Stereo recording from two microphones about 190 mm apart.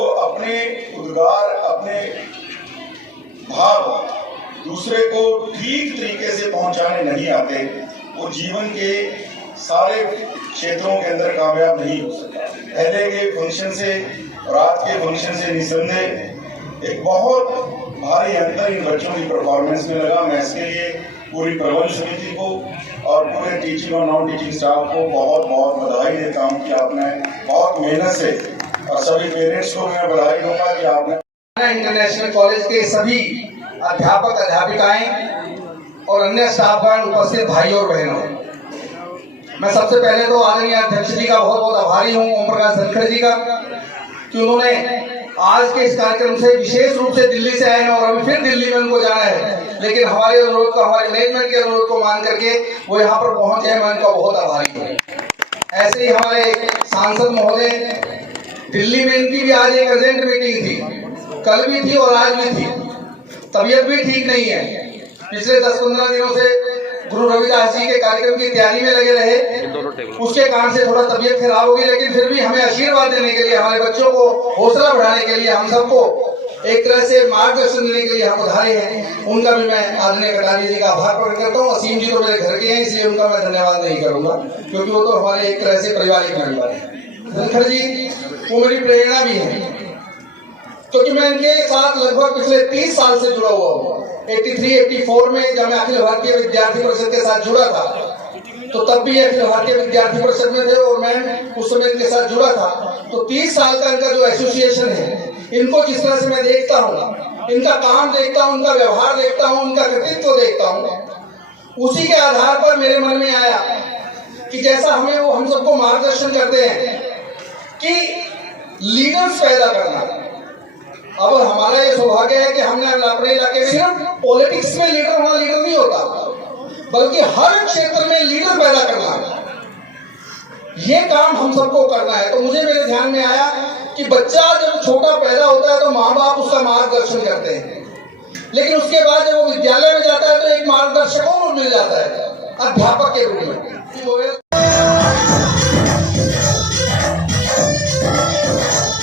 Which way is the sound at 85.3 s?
35° right (ahead or behind).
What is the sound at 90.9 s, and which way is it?
A man's voice, 35° right (ahead or behind).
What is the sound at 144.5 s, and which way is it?
Music, 45° right (ahead or behind).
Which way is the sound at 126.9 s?
35° right (ahead or behind).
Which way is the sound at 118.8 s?
35° right (ahead or behind).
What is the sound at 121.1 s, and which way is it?
A man's voice, 35° right (ahead or behind).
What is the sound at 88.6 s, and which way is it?
A man's voice, 35° right (ahead or behind).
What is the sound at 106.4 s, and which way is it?
A man's voice, 35° right (ahead or behind).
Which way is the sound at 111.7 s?
35° right (ahead or behind).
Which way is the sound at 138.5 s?
30° right (ahead or behind).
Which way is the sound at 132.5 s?
30° right (ahead or behind).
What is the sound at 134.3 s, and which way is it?
A man's voice, 30° right (ahead or behind).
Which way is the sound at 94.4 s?
35° right (ahead or behind).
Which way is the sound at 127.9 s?
30° right (ahead or behind).